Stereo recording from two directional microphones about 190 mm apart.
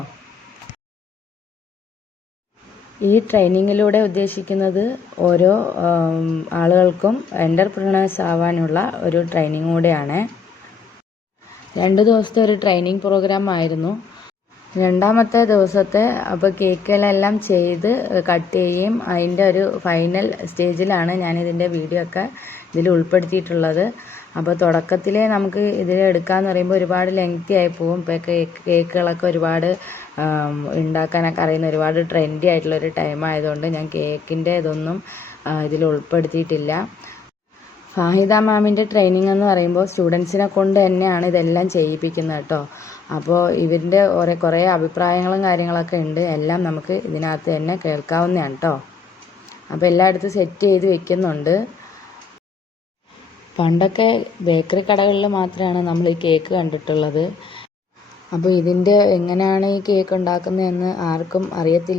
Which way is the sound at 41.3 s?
15° left (ahead or behind).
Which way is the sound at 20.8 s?
10° left (ahead or behind).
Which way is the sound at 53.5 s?
25° left (ahead or behind).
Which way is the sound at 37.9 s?
15° left (ahead or behind).